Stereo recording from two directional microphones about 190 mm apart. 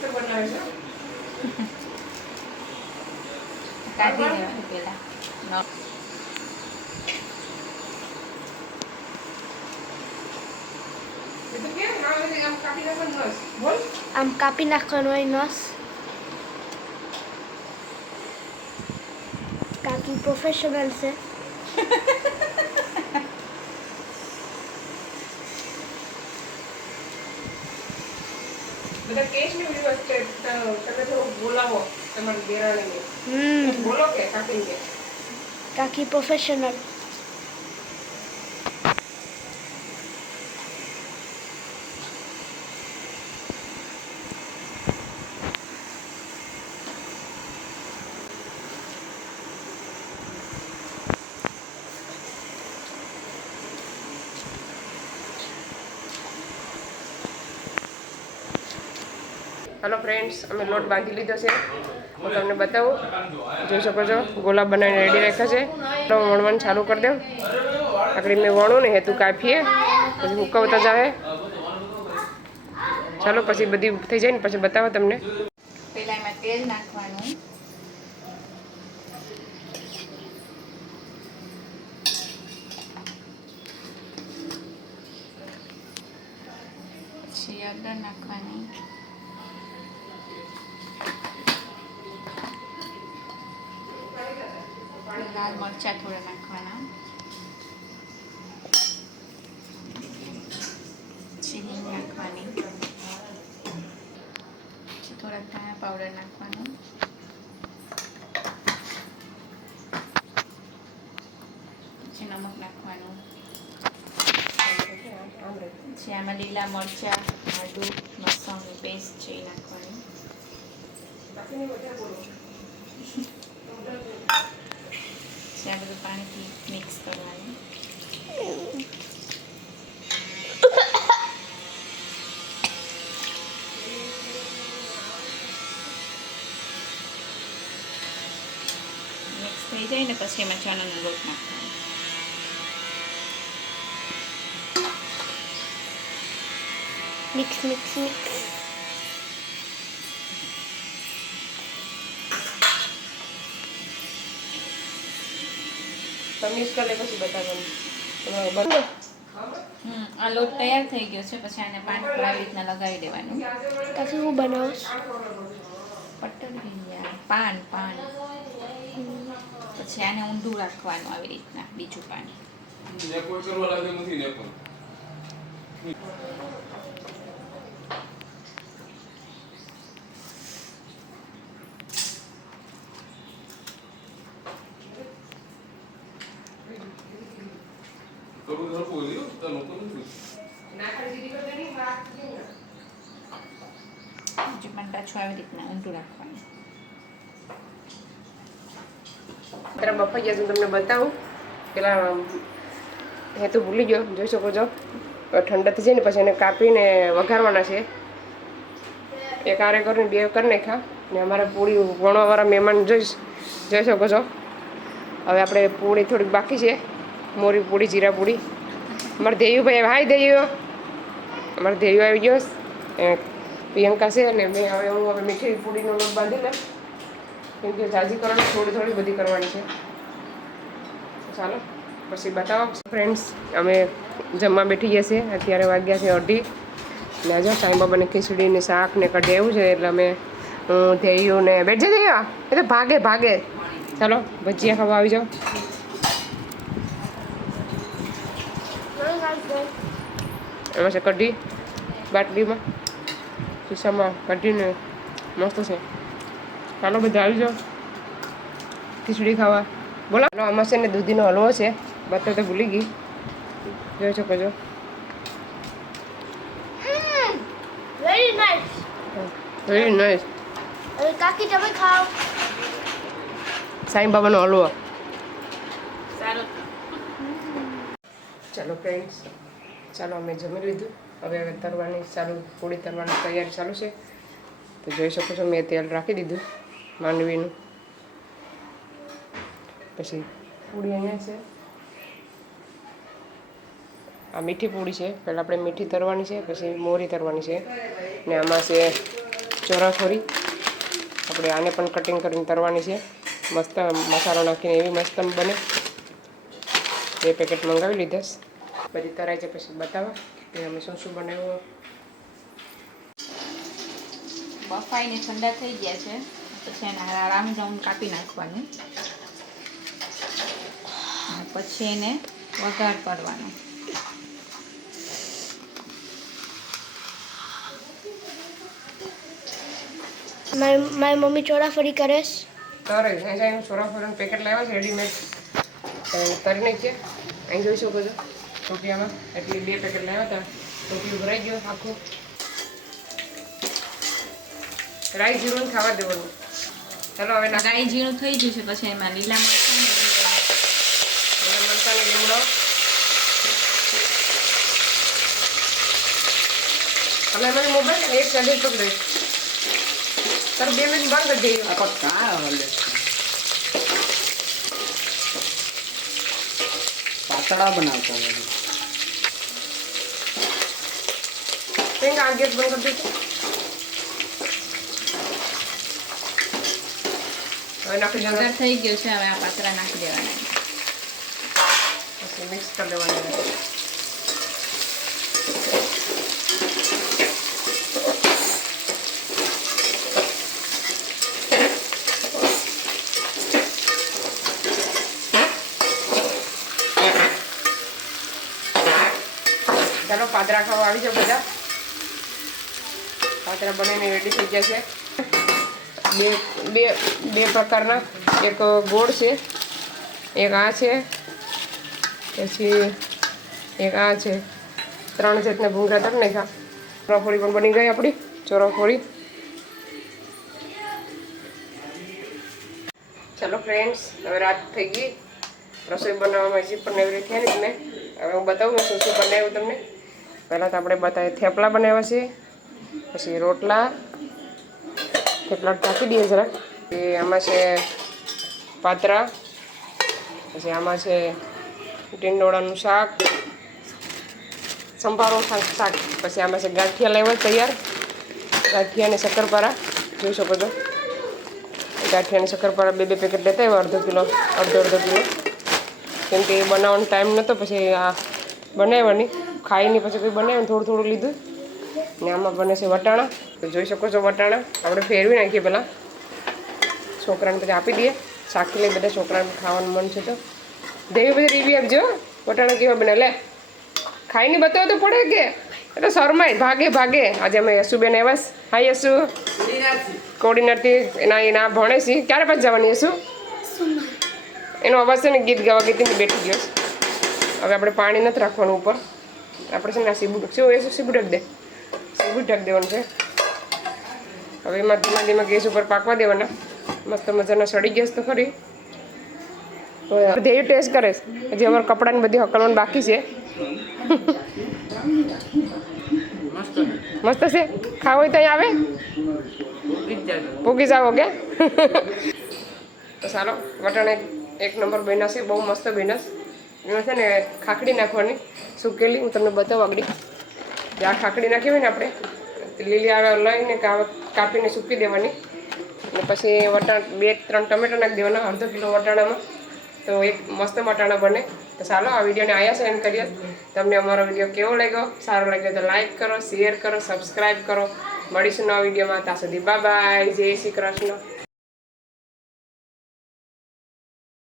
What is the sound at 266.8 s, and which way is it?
Babbling, 10° left (ahead or behind).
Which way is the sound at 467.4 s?
15° left (ahead or behind).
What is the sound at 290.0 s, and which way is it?
A woman's voice, centre (ahead or behind).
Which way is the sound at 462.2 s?
10° right (ahead or behind).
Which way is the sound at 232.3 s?
Centre (ahead or behind).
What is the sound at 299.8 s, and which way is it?
A woman's voice, 5° right (ahead or behind).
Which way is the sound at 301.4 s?
5° left (ahead or behind).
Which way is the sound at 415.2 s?
15° left (ahead or behind).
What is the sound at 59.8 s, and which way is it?
A woman's voice, centre (ahead or behind).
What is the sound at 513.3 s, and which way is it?
A woman's voice, centre (ahead or behind).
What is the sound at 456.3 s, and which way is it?
Speech, centre (ahead or behind).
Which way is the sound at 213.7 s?
Centre (ahead or behind).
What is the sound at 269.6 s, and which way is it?
A woman's voice, centre (ahead or behind).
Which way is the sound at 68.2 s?
10° left (ahead or behind).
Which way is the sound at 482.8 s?
20° left (ahead or behind).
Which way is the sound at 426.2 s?
Centre (ahead or behind).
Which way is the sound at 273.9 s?
5° right (ahead or behind).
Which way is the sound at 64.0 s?
5° left (ahead or behind).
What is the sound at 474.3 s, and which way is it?
Speech, 15° left (ahead or behind).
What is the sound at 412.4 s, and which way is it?
Speech, 10° left (ahead or behind).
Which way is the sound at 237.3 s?
25° right (ahead or behind).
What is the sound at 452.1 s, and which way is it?
Speech, centre (ahead or behind).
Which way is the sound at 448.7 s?
Centre (ahead or behind).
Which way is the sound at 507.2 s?
10° right (ahead or behind).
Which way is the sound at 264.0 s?
10° left (ahead or behind).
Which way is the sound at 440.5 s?
10° right (ahead or behind).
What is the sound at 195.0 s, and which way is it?
A woman's voice, 40° left (ahead or behind).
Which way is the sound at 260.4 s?
5° left (ahead or behind).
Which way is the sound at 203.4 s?
5° left (ahead or behind).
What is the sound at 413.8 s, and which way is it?
Speech, 20° left (ahead or behind).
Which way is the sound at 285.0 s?
5° right (ahead or behind).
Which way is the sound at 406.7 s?
20° left (ahead or behind).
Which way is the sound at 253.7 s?
5° right (ahead or behind).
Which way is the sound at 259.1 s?
5° right (ahead or behind).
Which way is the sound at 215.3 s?
Centre (ahead or behind).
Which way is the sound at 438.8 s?
Centre (ahead or behind).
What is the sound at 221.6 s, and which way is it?
A woman's voice, 5° right (ahead or behind).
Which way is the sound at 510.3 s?
Centre (ahead or behind).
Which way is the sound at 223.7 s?
5° right (ahead or behind).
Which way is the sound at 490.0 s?
10° left (ahead or behind).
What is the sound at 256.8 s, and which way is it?
A woman's voice, centre (ahead or behind).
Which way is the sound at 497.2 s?
5° left (ahead or behind).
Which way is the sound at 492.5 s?
10° right (ahead or behind).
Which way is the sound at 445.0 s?
Centre (ahead or behind).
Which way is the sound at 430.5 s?
10° left (ahead or behind).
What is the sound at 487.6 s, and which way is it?
A woman's voice, 5° right (ahead or behind).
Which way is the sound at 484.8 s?
Centre (ahead or behind).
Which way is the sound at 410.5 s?
20° left (ahead or behind).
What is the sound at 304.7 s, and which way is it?
A woman's voice, 15° right (ahead or behind).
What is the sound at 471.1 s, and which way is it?
Speech, 20° left (ahead or behind).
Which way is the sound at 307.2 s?
Centre (ahead or behind).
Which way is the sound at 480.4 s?
Centre (ahead or behind).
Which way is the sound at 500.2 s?
15° right (ahead or behind).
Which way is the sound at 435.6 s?
15° left (ahead or behind).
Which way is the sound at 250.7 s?
Centre (ahead or behind).